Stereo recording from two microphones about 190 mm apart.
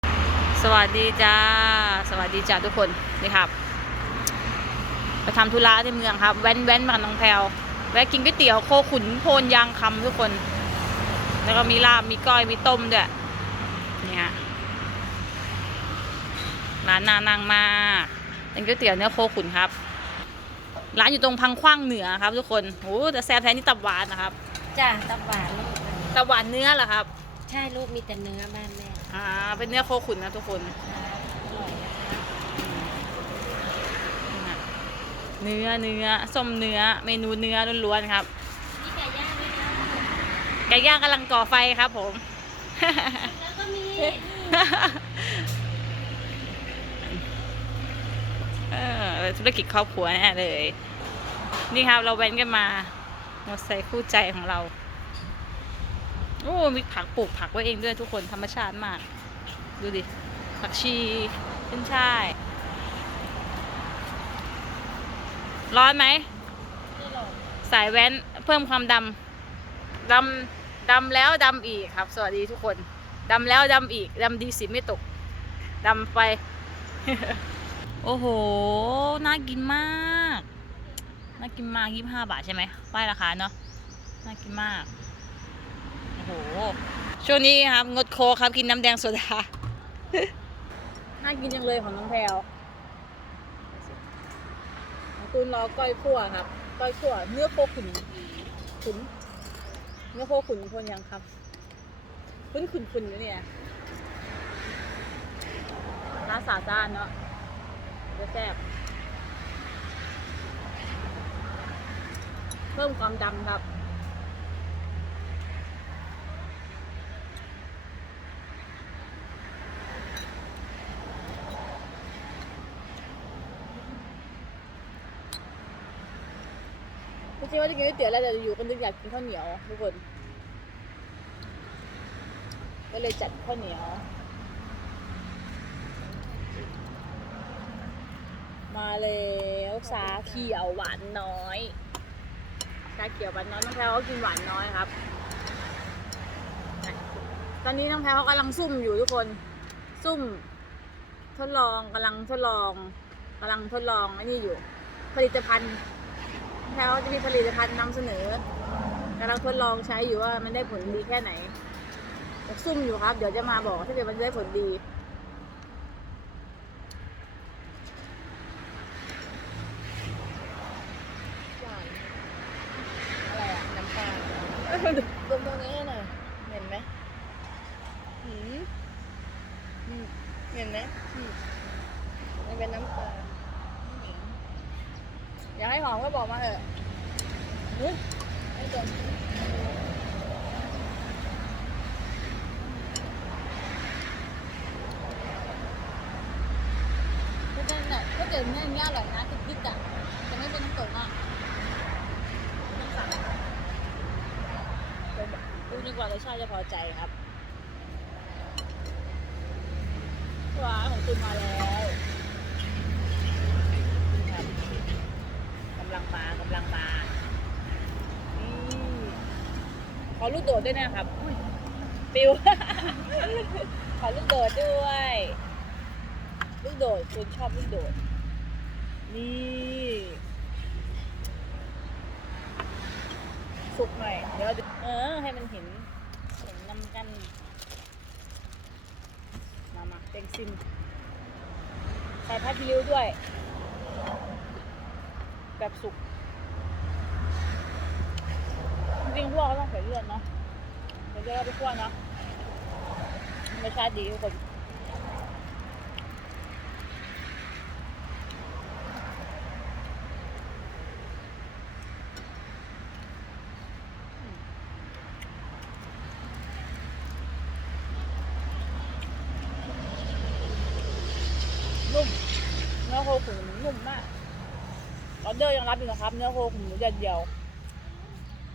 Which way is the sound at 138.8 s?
20° left (ahead or behind).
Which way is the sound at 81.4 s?
15° left (ahead or behind).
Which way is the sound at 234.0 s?
10° left (ahead or behind).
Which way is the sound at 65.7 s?
Centre (ahead or behind).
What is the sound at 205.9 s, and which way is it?
Speech, 25° left (ahead or behind).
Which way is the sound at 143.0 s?
15° left (ahead or behind).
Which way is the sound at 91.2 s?
15° left (ahead or behind).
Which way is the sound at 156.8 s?
15° left (ahead or behind).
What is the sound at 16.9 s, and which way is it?
Speech, centre (ahead or behind).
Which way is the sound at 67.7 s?
5° right (ahead or behind).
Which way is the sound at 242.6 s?
5° left (ahead or behind).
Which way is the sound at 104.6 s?
65° right (ahead or behind).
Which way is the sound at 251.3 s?
60° right (ahead or behind).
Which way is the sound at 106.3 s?
15° left (ahead or behind).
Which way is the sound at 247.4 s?
65° right (ahead or behind).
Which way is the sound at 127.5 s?
15° left (ahead or behind).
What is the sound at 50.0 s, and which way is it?
A woman's voice, 5° right (ahead or behind).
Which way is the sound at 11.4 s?
15° right (ahead or behind).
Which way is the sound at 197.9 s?
20° left (ahead or behind).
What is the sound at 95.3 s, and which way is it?
Speech, 15° left (ahead or behind).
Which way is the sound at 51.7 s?
5° right (ahead or behind).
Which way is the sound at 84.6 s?
Centre (ahead or behind).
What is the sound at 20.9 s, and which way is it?
Speech, 15° right (ahead or behind).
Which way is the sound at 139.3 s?
15° left (ahead or behind).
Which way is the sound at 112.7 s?
15° left (ahead or behind).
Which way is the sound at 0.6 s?
10° right (ahead or behind).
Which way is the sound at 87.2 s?
Centre (ahead or behind).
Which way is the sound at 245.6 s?
5° left (ahead or behind).